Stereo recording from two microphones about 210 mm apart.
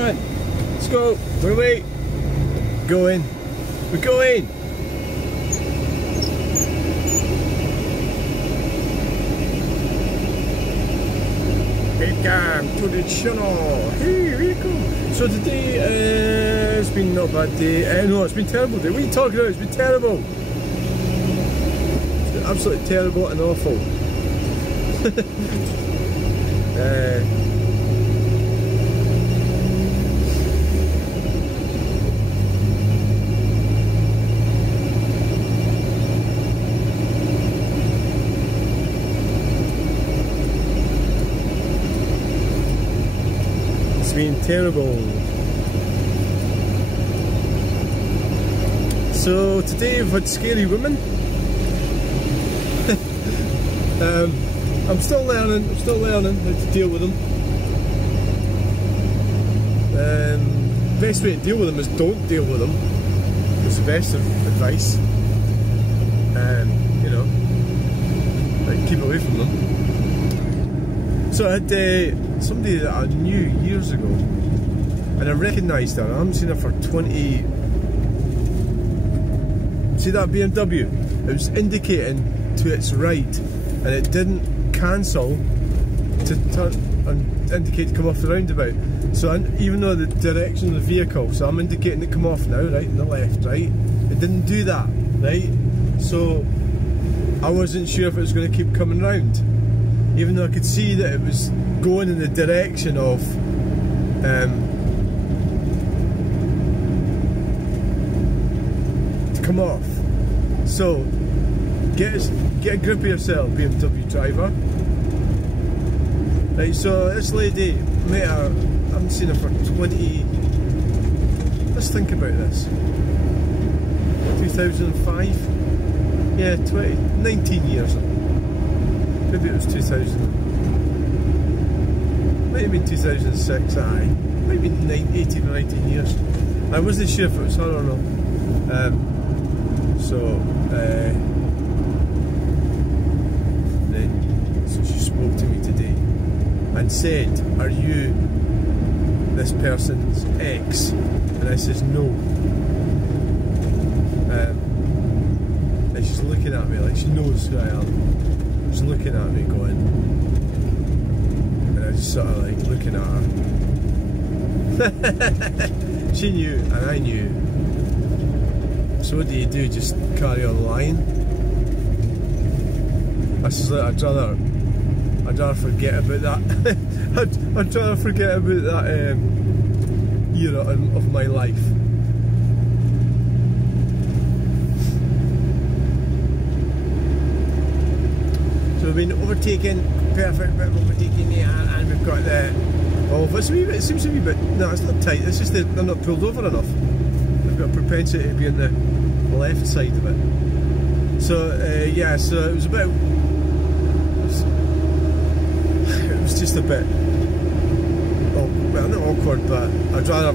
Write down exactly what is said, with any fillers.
Let's go. Where are we? Going. We're going. Welcome to the channel. Here we go. So today uh, it's been not a bad day. Uh, no, it's been terrible day. What are you talking about? It's been terrible. It's been absolutely terrible and awful. uh, It's been terrible. So today we've had scary women. um, I'm still learning. I'm still learning how to deal with them. Um, best way to deal with them is don't deal with them. It's the best of advice. Um, you know, like keep away from them. So I had. Uh, Somebody that I knew years ago, and I recognised her. I haven't seen her for twenty. See that B M W? It was indicating to its right, and it didn't cancel to turn and indicate to come off the roundabout. So I, even though the direction of the vehicle, so I'm indicating to come off now, right, on the left, right. It didn't do that, right. So I wasn't sure if it was going to keep coming round, even though I could see that it was going in the direction of um, to come off. So get a, get a grip of yourself, B M W driver. Right, so this lady, met her, I haven't seen her for twenty, let's think about this, two thousand five, yeah, twenty, nineteen years, maybe it was two thousand. Maybe two thousand six, aye. Maybe eighteen or nineteen years. I wasn't sure if it was her or not. Um, so, uh, then, so she spoke to me today and said, "Are you this person's ex?" And I says, "No." Um, and she's looking at me like she knows who I am. She's looking at me going, I just sort of like looking at her. She knew and I knew. So what do you do? Just carry on lying? I says, like, I'd rather I'd rather forget about that. I'd, I'd rather forget about that um, era of my life. So we've been overtaken, perfect bit of overtaking there, and we've got the, oh, it's a wee bit, it seems to be a bit, no, it's not tight, it's just that they're not pulled over enough. They've got a propensity to be on the left side of it. So, uh, yeah, so it was a bit, it was, it was just a bit, oh, well, not awkward, but I'd rather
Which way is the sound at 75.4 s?
15° left (ahead or behind).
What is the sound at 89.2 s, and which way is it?
Speech, 15° left (ahead or behind).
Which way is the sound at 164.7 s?
20° left (ahead or behind).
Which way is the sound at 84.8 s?
15° left (ahead or behind).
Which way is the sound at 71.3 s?
15° left (ahead or behind).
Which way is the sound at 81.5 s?
15° left (ahead or behind).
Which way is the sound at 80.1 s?
15° left (ahead or behind).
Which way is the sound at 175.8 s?
20° left (ahead or behind).